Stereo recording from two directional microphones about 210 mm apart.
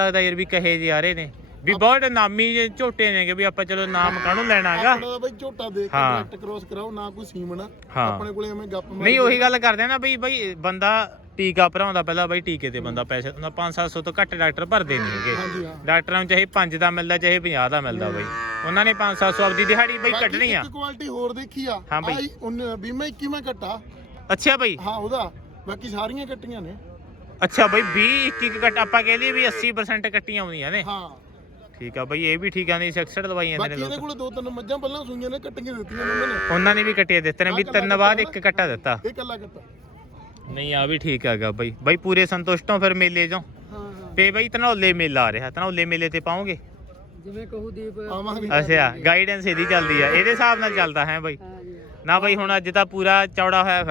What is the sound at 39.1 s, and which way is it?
Speech, 30° right (ahead or behind).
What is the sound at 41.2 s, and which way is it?
Speech, 20° right (ahead or behind).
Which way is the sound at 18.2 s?
Centre (ahead or behind).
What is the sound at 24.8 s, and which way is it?
Speech, 30° right (ahead or behind).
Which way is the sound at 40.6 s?
30° right (ahead or behind).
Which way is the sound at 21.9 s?
15° right (ahead or behind).